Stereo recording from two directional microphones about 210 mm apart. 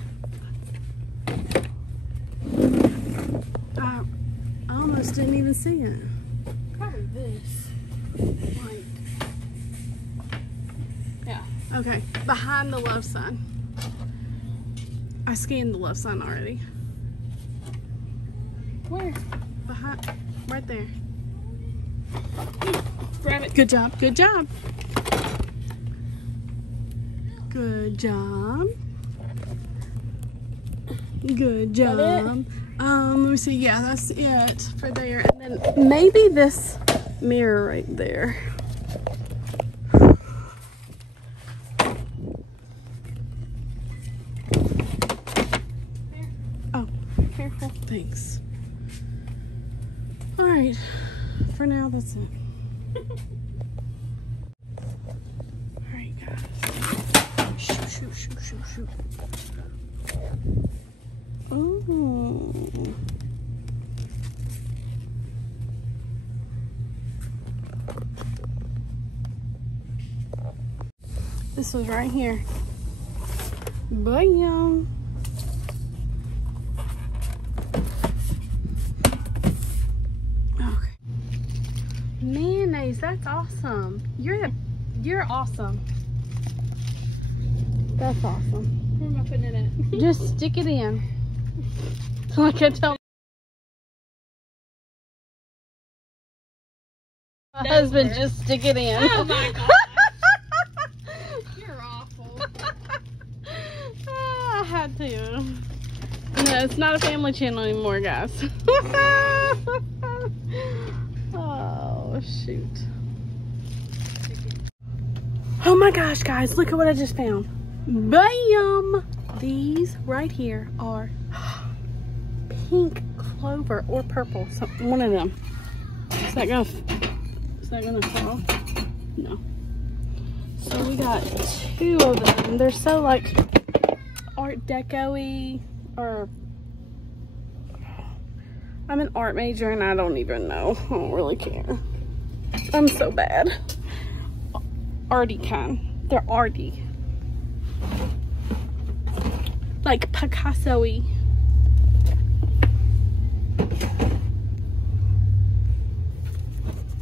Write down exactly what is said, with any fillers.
I almost didn't even see it. Probably this. White. Yeah. Okay. Behind the love sign. I scanned the love sign already. Where? Behind. Right there. Grab it. Good job. Good job. Good job. Good job. Um, let me see. Yeah, that's it for there. And then maybe this mirror right there. Oh, careful. Thanks. All right. For now, that's it. All right, guys. Shoot, shoot, shoot, shoot, shoot. Oh. This was right here. Bam. Okay. Mayonnaise, that's awesome. You're you're awesome. That's awesome. Where am I putting it in? Just stick it in. Like I tell my husband, work. Just stick it in. Oh my god. You're awful. Oh, I had to. No, it's not a family channel anymore, guys. Oh, shoot. Oh my gosh, guys, look at what I just found. Bam! These right here are pink clover or purple. So one of them. Is that gonna is that gonna fall? No. So we got two of them. They're so like Art Deco-y, or I'm an art major and I don't even know. I don't really care. I'm so bad. Arty kind. They're arty. Like Picasso-y.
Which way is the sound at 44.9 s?
Centre (ahead or behind).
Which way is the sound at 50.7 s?
50° left (ahead or behind).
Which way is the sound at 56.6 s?
Centre (ahead or behind).